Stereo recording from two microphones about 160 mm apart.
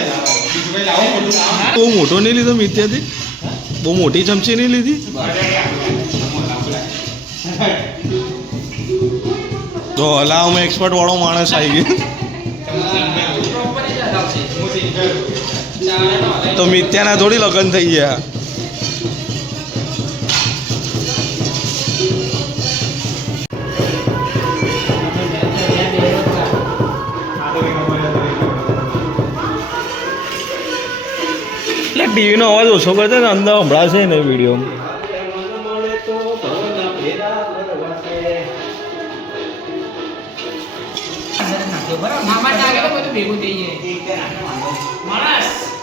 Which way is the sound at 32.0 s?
15° left (ahead or behind).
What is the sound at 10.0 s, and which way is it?
A man's voice, 5° right (ahead or behind).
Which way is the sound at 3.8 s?
10° right (ahead or behind).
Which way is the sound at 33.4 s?
35° left (ahead or behind).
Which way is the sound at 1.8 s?
10° right (ahead or behind).